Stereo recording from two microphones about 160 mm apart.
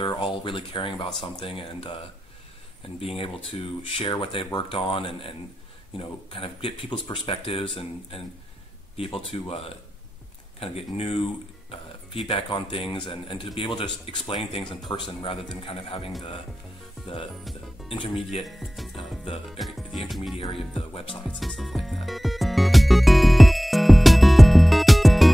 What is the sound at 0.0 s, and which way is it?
Speech, 30° left (ahead or behind).